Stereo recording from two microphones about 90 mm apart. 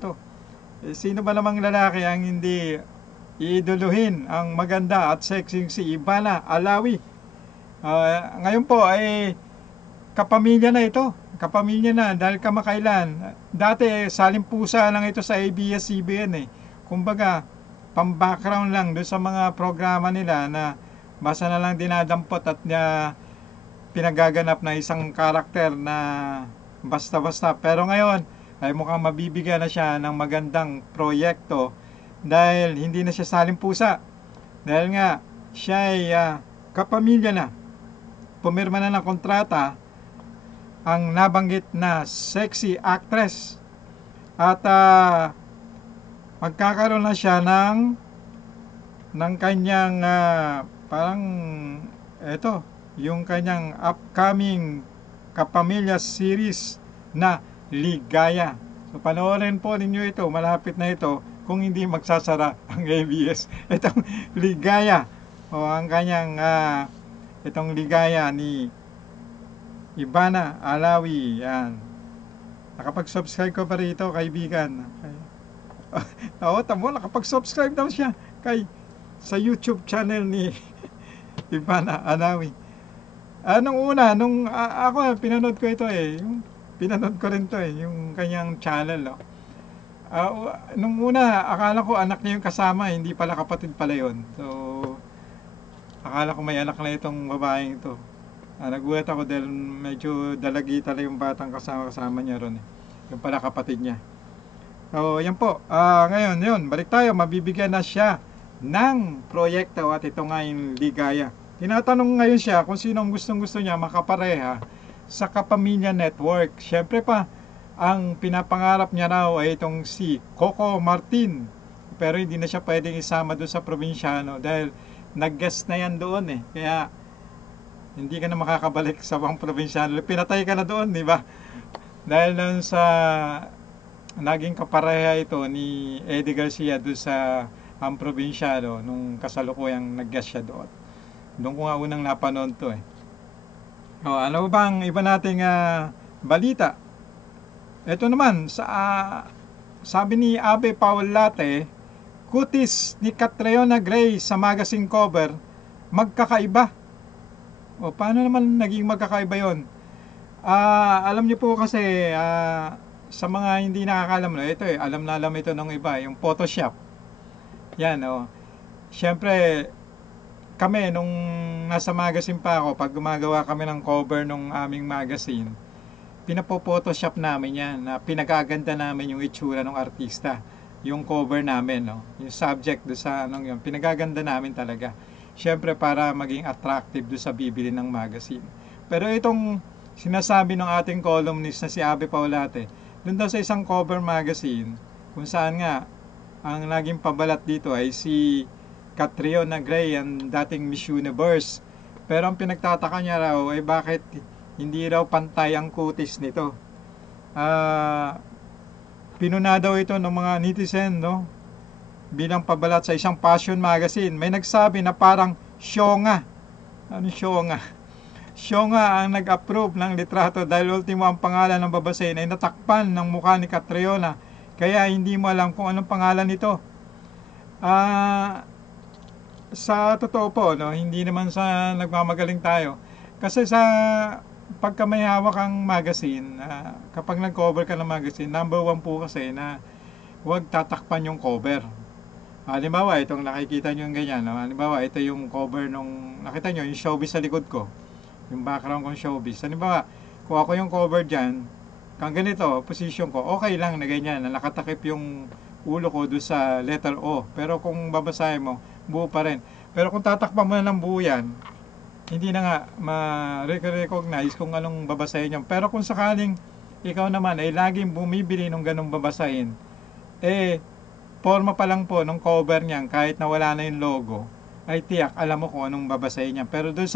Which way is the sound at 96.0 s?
5° left (ahead or behind).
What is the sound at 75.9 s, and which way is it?
A man's voice, 5° left (ahead or behind).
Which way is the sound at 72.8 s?
5° left (ahead or behind).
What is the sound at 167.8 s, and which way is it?
Speech, 5° left (ahead or behind).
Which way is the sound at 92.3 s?
5° left (ahead or behind).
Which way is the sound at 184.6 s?
5° left (ahead or behind).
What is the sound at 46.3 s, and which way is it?
A man's voice, 5° left (ahead or behind).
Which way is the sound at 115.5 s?
10° left (ahead or behind).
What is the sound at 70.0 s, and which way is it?
Speech, 5° left (ahead or behind).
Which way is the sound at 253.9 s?
5° left (ahead or behind).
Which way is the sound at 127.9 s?
5° left (ahead or behind).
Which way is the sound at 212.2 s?
5° left (ahead or behind).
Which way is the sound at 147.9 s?
5° left (ahead or behind).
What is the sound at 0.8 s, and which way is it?
A man's voice, 5° left (ahead or behind).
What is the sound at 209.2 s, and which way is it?
Speech, 5° left (ahead or behind).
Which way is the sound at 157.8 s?
5° left (ahead or behind).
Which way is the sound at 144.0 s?
5° left (ahead or behind).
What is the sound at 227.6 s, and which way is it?
A man's voice, 5° left (ahead or behind).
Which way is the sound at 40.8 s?
5° left (ahead or behind).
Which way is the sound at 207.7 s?
5° left (ahead or behind).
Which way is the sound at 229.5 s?
5° left (ahead or behind).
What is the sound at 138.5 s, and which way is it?
Speech, 5° left (ahead or behind).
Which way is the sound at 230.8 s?
5° left (ahead or behind).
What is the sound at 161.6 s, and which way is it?
Speech, 5° left (ahead or behind).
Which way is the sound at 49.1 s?
5° left (ahead or behind).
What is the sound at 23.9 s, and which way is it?
Speech, 10° left (ahead or behind).